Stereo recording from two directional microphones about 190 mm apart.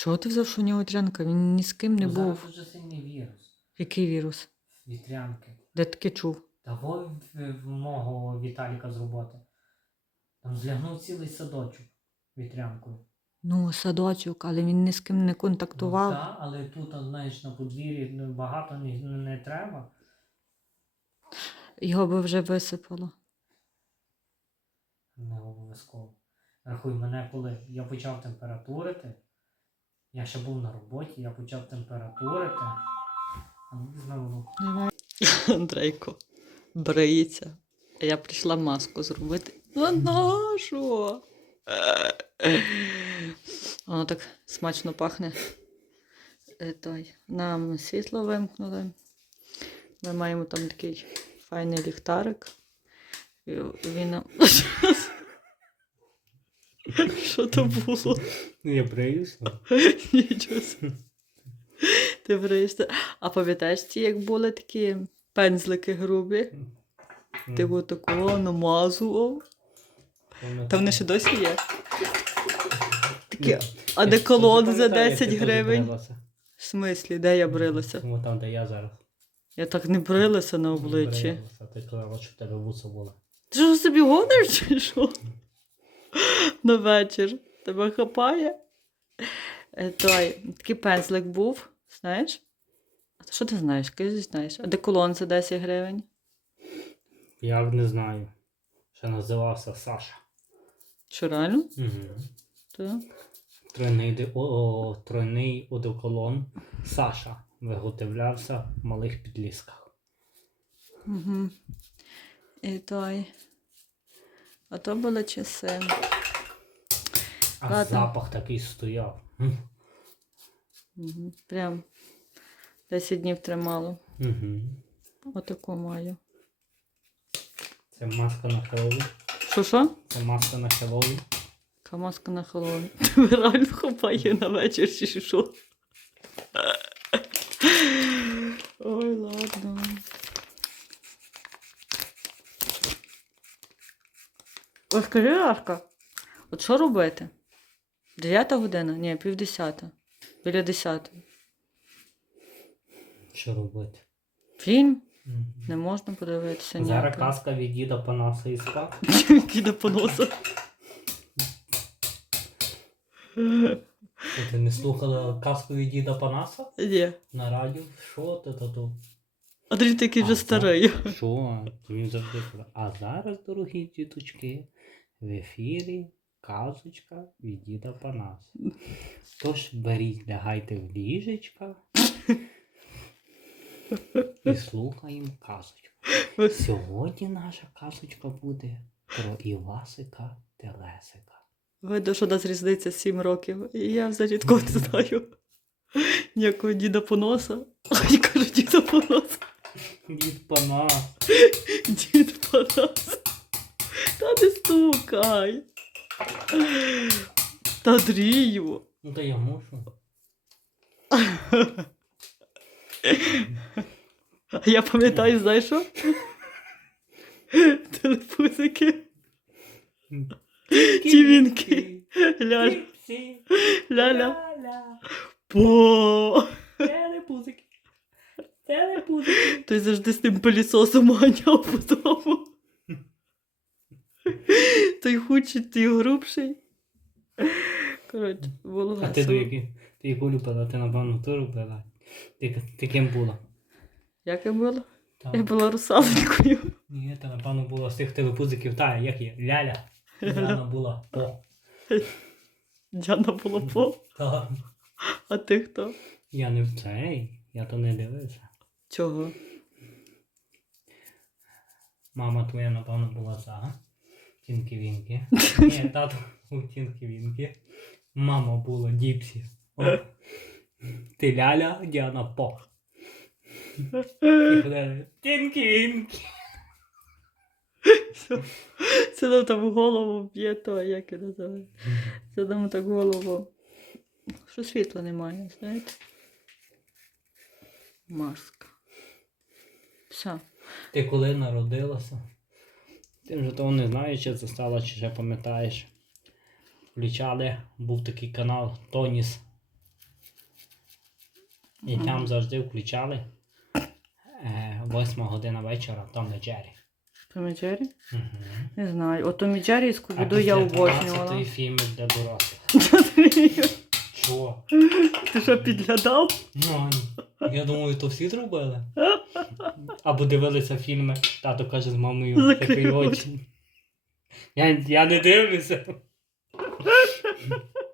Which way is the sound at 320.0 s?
55° right (ahead or behind).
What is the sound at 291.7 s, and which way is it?
Speech, 55° right (ahead or behind).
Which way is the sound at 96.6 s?
60° right (ahead or behind).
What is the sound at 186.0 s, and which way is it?
Gasp, centre (ahead or behind).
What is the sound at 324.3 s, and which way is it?
Speech, 55° right (ahead or behind).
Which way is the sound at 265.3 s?
5° right (ahead or behind).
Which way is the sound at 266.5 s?
55° right (ahead or behind).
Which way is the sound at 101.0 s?
5° right (ahead or behind).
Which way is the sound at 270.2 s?
55° right (ahead or behind).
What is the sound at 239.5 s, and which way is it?
Speech, 55° right (ahead or behind).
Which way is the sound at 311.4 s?
55° right (ahead or behind).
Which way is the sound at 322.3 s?
10° right (ahead or behind).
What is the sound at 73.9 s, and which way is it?
Speech, 15° right (ahead or behind).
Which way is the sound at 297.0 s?
60° right (ahead or behind).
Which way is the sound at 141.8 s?
10° right (ahead or behind).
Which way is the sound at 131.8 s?
5° right (ahead or behind).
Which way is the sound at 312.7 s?
10° right (ahead or behind).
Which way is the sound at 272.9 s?
55° right (ahead or behind).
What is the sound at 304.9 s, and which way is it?
Speech, 55° right (ahead or behind).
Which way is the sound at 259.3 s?
50° right (ahead or behind).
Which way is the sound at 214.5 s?
5° right (ahead or behind).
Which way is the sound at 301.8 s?
55° right (ahead or behind).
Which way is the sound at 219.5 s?
55° right (ahead or behind).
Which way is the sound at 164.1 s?
5° right (ahead or behind).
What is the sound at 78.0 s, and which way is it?
Speech, 70° right (ahead or behind).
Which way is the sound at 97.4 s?
65° right (ahead or behind).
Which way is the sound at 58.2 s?
65° right (ahead or behind).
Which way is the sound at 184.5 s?
55° right (ahead or behind).